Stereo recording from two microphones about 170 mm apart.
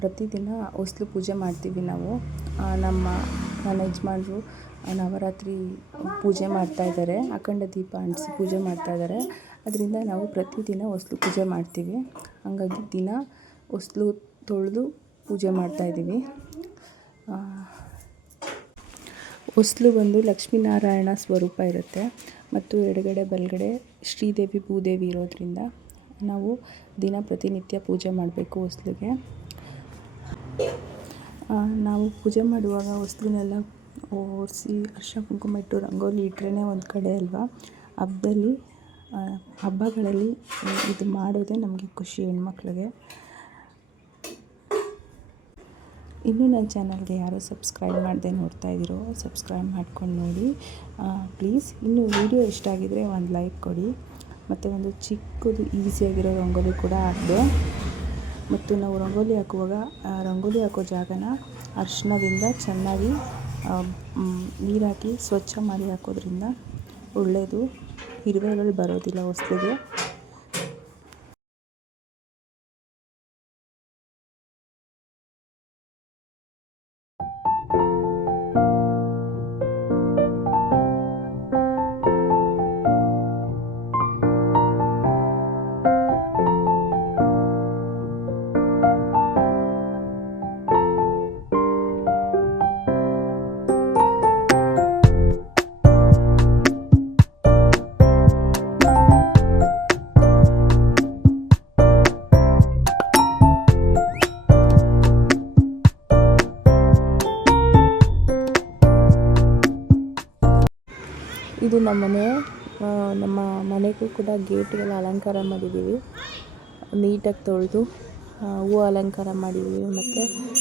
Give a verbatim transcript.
ಪ್ರತಿದಿನ ಹೊಸ್ಲು ಪೂಜೆ ಮಾಡ್ತೀವಿ ನಾವು. ನಮ್ಮ ನನ್ನ ಯಜಮಾನ್ರು ನವರಾತ್ರಿ ಪೂಜೆ ಮಾಡ್ತಾಯಿದ್ದಾರೆ, ಅಖಂಡ ದೀಪ ಅಂಟಿಸಿ ಪೂಜೆ ಮಾಡ್ತಾಯಿದ್ದಾರೆ. ಅದರಿಂದ ನಾವು ಪ್ರತಿದಿನ ಹೊಸ್ಲು ಪೂಜೆ ಮಾಡ್ತೀವಿ. ಹಾಗಾಗಿ ದಿನ ಹೊಸ್ಲು ತೊಳೆದು ಪೂಜೆ ಮಾಡ್ತಾಯಿದ್ದೀವಿ. ಹೊಸ್ಲು ಬಂದು ಲಕ್ಷ್ಮೀನಾರಾಯಣ ಸ್ವರೂಪ ಇರುತ್ತೆ ಮತ್ತು ಎಡಗಡೆ ಬಲಗಡೆ ಶ್ರೀದೇವಿ ಭೂದೇವಿ ಇರೋದ್ರಿಂದ ನಾವು ದಿನ ಪ್ರತಿನಿತ್ಯ ಪೂಜೆ ಮಾಡಬೇಕು ಹೊಸ್ಲಿಗೆ. ನಾವು ಪೂಜೆ ಮಾಡುವಾಗ ಹೊಸ್ಲನ್ನೆಲ್ಲ ಒರೆಸಿ ಅರಿಶಿನ ಕುಂಕುಮ ಇಟ್ಟು ರಂಗೋಲಿ ಇಟ್ಟರೆ ಒಂದು ಕಡೆ ಅಲ್ವಾ. ಹಬ್ಬದಲ್ಲಿ ಹಬ್ಬಗಳಲ್ಲಿ ಇದು ಮಾಡೋದೇ ನಮಗೆ ಖುಷಿ ಹೆಣ್ಮಕ್ಳಿಗೆ. ಇನ್ನೂ ನನ್ನ ಚಾನಲ್ಗೆ ಯಾರು ಸಬ್ಸ್ಕ್ರೈಬ್ ಮಾಡದೆ ನೋಡ್ತಾ ಇದ್ದೀರೋ ಸಬ್ಸ್ಕ್ರೈಬ್ ಮಾಡ್ಕೊಂಡು ನೋಡಿ ಪ್ಲೀಸ್. ಇನ್ನು ವಿಡಿಯೋ ಇಷ್ಟ ಆಗಿದರೆ ಒಂದು ಲೈಕ್ ಕೊಡಿ. ಮತ್ತು ಒಂದು ಚಿಕ್ಕದು ಈಸಿಯಾಗಿರೋ ರಂಗೋಲಿ ಕೂಡ ಹಾಕಿದೆ. ಮತ್ತು ನಾವು ರಂಗೋಲಿ ಹಾಕುವಾಗ ರಂಗೋಲಿ ಹಾಕೋ ಜಾಗನ ಅರಿಶಿಣದಿಂದ ಚೆನ್ನಾಗಿ ನೀರು ಹಾಕಿ ಸ್ವಚ್ಛ ಮಾಡಿ ಹಾಕೋದ್ರಿಂದ ಒಳ್ಳೆಯದು, ಇರುವೆಗಳು ಬರೋದಿಲ್ಲ ಹೊಸ್ಲಿಗೆ. ಇದು ನಮ್ಮನೆ ನಮ್ಮ ಮನೆಗೂ ಕೂಡ ಗೇಟ್ಗೆಲ್ಲ ಅಲಂಕಾರ ಮಾಡಿದ್ದೀವಿ, ನೀಟಾಗಿ ತೊಳೆದು ಹೂವು ಅಲಂಕಾರ ಮಾಡಿದ್ದೀವಿ. ಮತ್ತು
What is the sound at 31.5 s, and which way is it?
Speech, 40° right (ahead or behind).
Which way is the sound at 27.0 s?
30° right (ahead or behind).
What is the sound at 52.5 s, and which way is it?
Speech, 45° right (ahead or behind).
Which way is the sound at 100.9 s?
Centre (ahead or behind).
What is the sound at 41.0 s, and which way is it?
Speech, 30° right (ahead or behind).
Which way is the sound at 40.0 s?
30° right (ahead or behind).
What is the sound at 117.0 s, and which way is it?
Speech, 20° right (ahead or behind).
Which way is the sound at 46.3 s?
50° right (ahead or behind).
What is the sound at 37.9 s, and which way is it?
Speech, 35° right (ahead or behind).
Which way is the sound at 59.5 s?
35° right (ahead or behind).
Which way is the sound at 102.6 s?
Centre (ahead or behind).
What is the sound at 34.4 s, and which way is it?
Speech, 40° right (ahead or behind).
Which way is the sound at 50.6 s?
45° right (ahead or behind).